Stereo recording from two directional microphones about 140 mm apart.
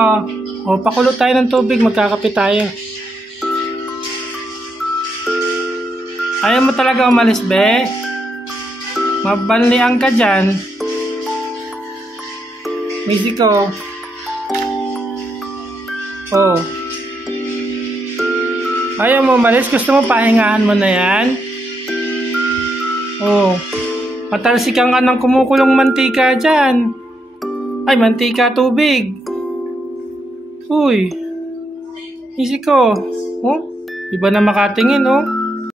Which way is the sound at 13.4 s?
25° right (ahead or behind).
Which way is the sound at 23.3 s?
Centre (ahead or behind).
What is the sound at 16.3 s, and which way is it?
Speech, 20° right (ahead or behind).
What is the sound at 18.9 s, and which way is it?
Speech, 10° right (ahead or behind).